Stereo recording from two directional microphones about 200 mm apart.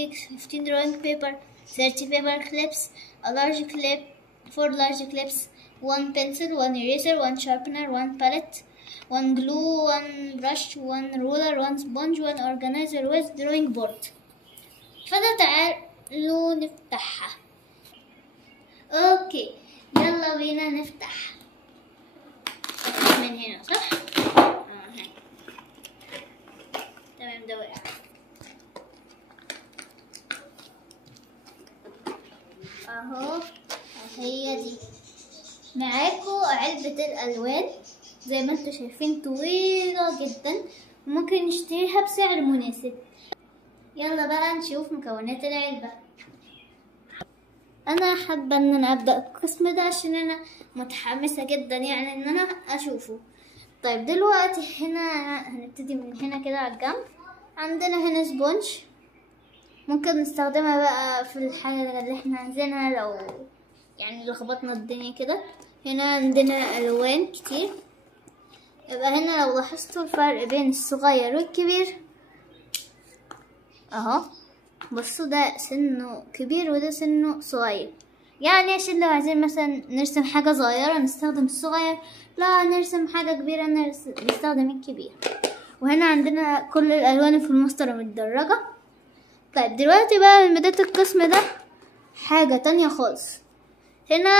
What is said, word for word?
fifteen drawing paper, thirty paper clips, a large clip, four large clips, one pencil, one eraser, one sharpener, one palette, one glue, one brush, one ruler, one sponge, one organizer with drawing board. فده تعالوا نفتحها. اوكي يلا بينا نفتح من هنا صح؟ اه هاي تمام ده وقع. اهو هي دي. معاكوا علبة الألوان زي ما انتوا شايفين طويلة جدا، ممكن نشتريها بسعر مناسب. يلا بقى نشوف مكونات العلبة. انا حابة ان انا ابدأ القسم ده عشان انا متحمسة جدا يعني ان انا اشوفه. طيب دلوقتي هنا هنبتدي من هنا كده على الجنب. عندنا هنا سبونج ممكن نستخدمها بقى في الحاجة اللي احنا عايزينها لو يعني لخبطنا الدنيا كده. هنا عندنا الوان كتير، يبقى هنا لو لاحظتوا الفرق بين الصغير والكبير اهو، بصوا ده سنه كبير وده سنه صغير، يعني عشان لو عايزين مثلا نرسم حاجة صغيرة نستخدم الصغير، لا نرسم حاجة كبيرة نستخدم الكبير. وهنا عندنا كل الالوان في المسطرة متدرجة. طيب دلوقتي بقى من بداية القسم ده حاجة تانية خالص. هنا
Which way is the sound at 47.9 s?
25° right (ahead or behind).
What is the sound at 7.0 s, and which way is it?
A woman's voice, 55° left (ahead or behind).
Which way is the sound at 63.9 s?
20° right (ahead or behind).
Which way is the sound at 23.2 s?
50° left (ahead or behind).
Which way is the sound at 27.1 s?
50° left (ahead or behind).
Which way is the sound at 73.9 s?
Centre (ahead or behind).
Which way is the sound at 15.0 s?
40° left (ahead or behind).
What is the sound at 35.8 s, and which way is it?
A child's voice, 20° right (ahead or behind).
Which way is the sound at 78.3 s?
Centre (ahead or behind).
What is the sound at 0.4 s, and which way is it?
A woman's voice, 55° left (ahead or behind).